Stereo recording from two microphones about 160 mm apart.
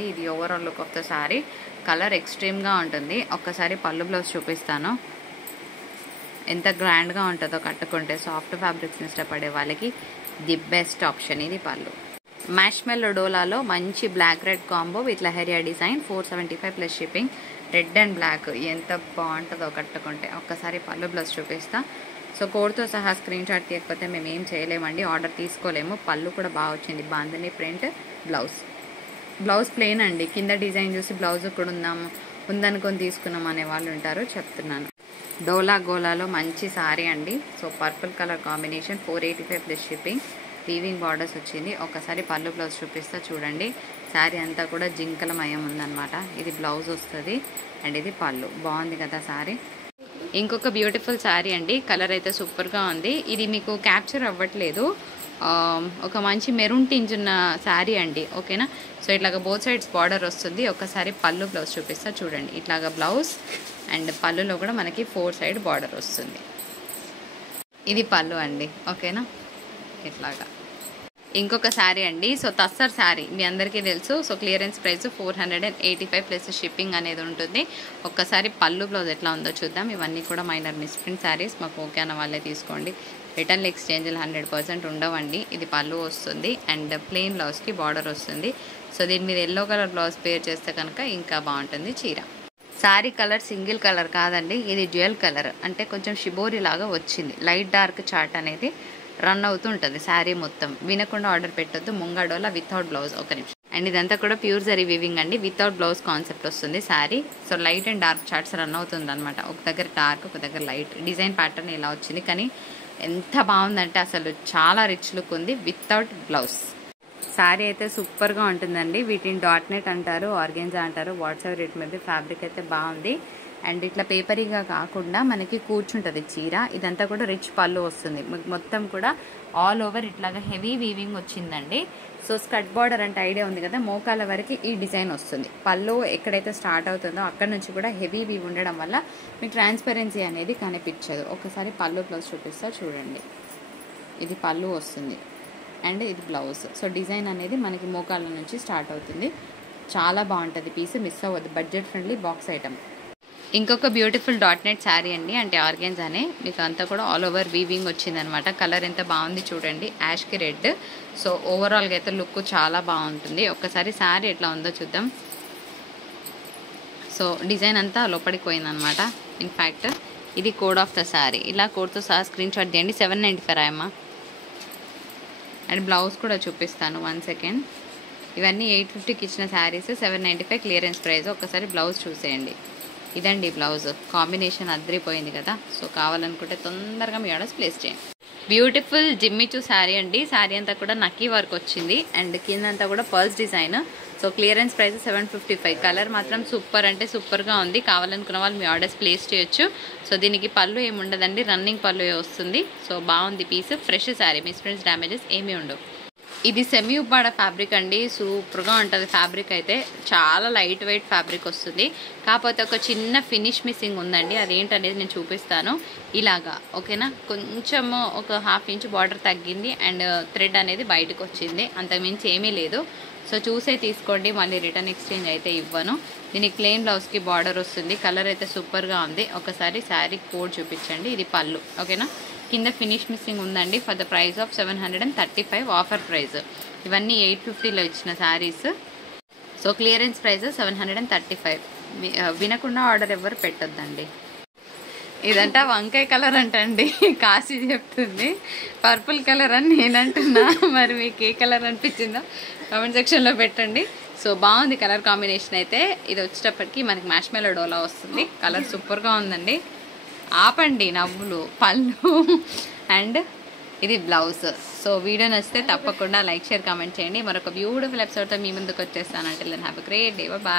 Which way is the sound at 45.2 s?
10° left (ahead or behind).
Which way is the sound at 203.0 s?
5° left (ahead or behind).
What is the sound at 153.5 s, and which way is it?
A woman's voice, 5° left (ahead or behind).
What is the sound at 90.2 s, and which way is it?
Speech, 5° left (ahead or behind).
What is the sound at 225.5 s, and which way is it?
Speech, 10° left (ahead or behind).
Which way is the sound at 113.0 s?
10° left (ahead or behind).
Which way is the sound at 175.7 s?
10° left (ahead or behind).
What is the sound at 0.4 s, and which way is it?
A woman's voice, 10° left (ahead or behind).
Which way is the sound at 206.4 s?
5° left (ahead or behind).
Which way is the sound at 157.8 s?
5° left (ahead or behind).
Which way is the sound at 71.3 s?
5° left (ahead or behind).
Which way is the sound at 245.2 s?
5° left (ahead or behind).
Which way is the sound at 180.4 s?
10° left (ahead or behind).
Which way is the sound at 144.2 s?
25° left (ahead or behind).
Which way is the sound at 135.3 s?
20° left (ahead or behind).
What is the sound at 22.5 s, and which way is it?
Speech, 10° left (ahead or behind).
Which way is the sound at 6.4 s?
10° left (ahead or behind).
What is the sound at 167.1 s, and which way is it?
Speech, 10° left (ahead or behind).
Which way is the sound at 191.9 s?
15° left (ahead or behind).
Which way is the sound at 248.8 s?
5° left (ahead or behind).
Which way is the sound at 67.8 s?
10° left (ahead or behind).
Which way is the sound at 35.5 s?
10° left (ahead or behind).